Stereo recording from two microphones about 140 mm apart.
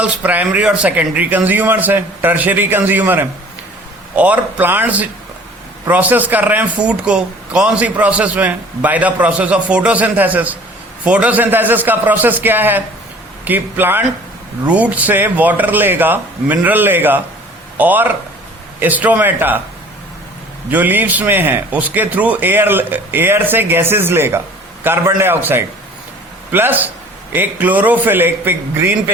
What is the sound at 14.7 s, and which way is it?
A man's voice, 10° right (ahead or behind).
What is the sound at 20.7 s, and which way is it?
A man's voice, 15° right (ahead or behind).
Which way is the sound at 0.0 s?
10° right (ahead or behind).